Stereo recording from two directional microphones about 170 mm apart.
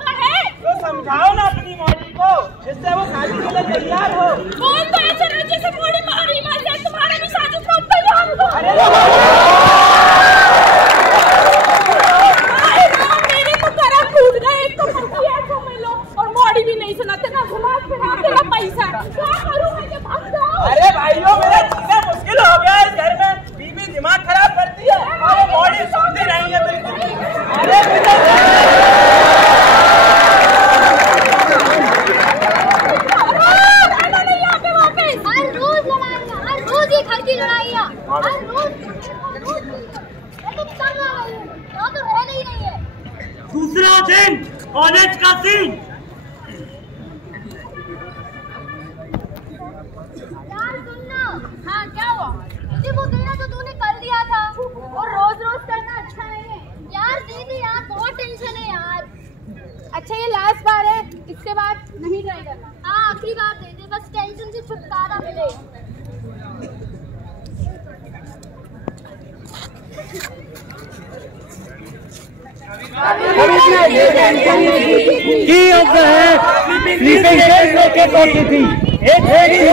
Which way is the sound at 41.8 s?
20° right (ahead or behind).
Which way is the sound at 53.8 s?
20° right (ahead or behind).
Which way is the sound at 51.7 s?
25° right (ahead or behind).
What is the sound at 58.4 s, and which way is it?
Child singing, 25° right (ahead or behind).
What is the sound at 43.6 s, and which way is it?
A man's voice, 50° right (ahead or behind).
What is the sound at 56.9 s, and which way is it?
Children playing, 20° right (ahead or behind).